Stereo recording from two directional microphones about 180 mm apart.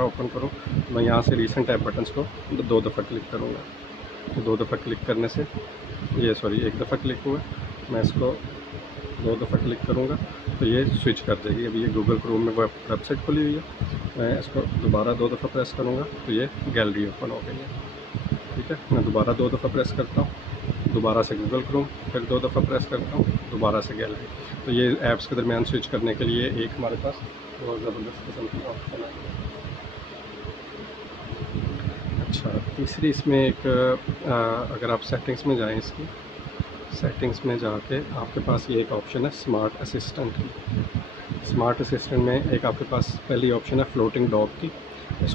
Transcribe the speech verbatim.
Open करूँ, मैं यहाँ से रिसेंट ऐप बटन्स को दो दफ़ा क्लिक करूँगा। दो दफ़ा क्लिक करने से ये सॉरी एक दफ़ा क्लिक हुआ, मैं इसको दो दफ़ा क्लिक करूँगा तो ये स्विच कर देगी। अभी ये गूगल क्रोम में वेबसाइट खुली हुई है, मैं इसको दोबारा दो दफ़ा प्रेस करूँगा तो ये गैलरी ओपन हो गई है। ठीक है, मैं दोबारा दो दफ़ा प्रेस करता हूँ, दोबारा से गूगल क्रोम, फिर दो दफ़ा प्रेस करता हूँ, दोबारा से गैलरी। तो ये ऐप्स के दरमियान स्विच करने के लिए एक हमारे पास बहुत ज़बरदस्त किस्म की ऑप्शन है। अच्छा, तीसरी इसमें एक आ, अगर आप सेटिंग्स में जाएं, इसकी सेटिंग्स में जाके आपके पास ये एक ऑप्शन है स्मार्ट असिस्टेंट की। स्मार्ट असिस्टेंट में एक आपके पास पहली ऑप्शन है फ्लोटिंग डॉग की।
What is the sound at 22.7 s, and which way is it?
Speech, 10° left (ahead or behind).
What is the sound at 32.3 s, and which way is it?
Speech, 15° left (ahead or behind).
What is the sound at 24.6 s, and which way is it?
Speech, 5° left (ahead or behind).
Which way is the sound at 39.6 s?
25° left (ahead or behind).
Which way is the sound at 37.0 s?
5° left (ahead or behind).